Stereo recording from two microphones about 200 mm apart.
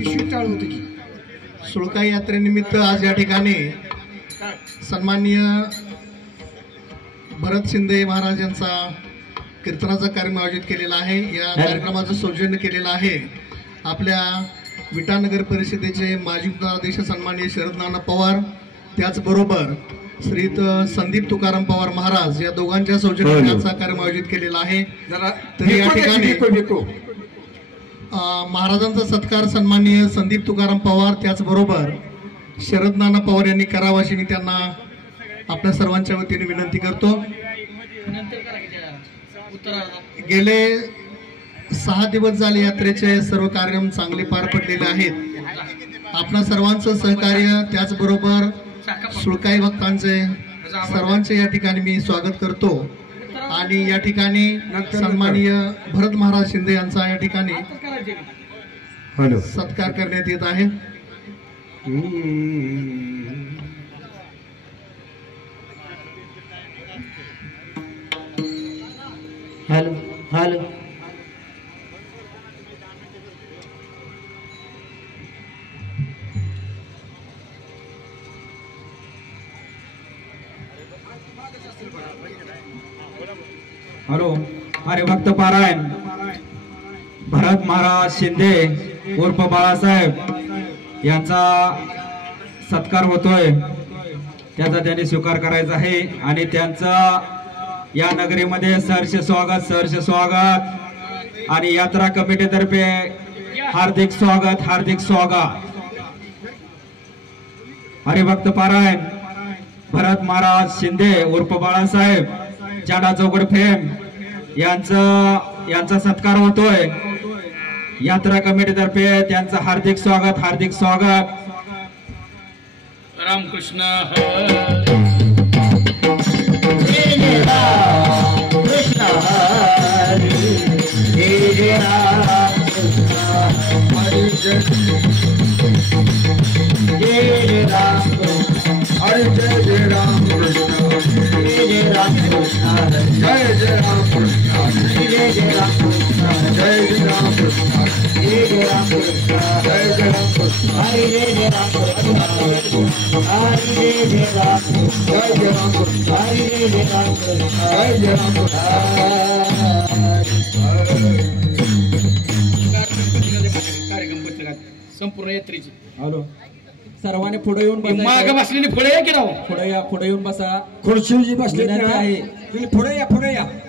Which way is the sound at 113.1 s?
60° right (ahead or behind).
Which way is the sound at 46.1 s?
65° right (ahead or behind).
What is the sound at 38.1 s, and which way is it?
A man's voice, 65° right (ahead or behind).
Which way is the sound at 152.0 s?
35° right (ahead or behind).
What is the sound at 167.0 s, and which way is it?
A man's voice, 45° right (ahead or behind).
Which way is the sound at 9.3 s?
65° right (ahead or behind).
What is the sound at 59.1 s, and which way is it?
A man's voice, 65° right (ahead or behind).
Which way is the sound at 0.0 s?
65° right (ahead or behind).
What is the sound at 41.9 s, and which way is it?
A man's voice, 65° right (ahead or behind).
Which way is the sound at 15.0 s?
65° right (ahead or behind).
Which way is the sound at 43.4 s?
65° right (ahead or behind).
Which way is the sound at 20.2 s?
65° right (ahead or behind).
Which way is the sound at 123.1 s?
65° right (ahead or behind).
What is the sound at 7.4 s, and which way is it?
A man's voice, 65° right (ahead or behind).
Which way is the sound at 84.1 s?
60° right (ahead or behind).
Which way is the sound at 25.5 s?
60° right (ahead or behind).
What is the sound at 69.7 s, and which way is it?
A man's voice, 60° right (ahead or behind).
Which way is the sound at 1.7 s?
65° right (ahead or behind).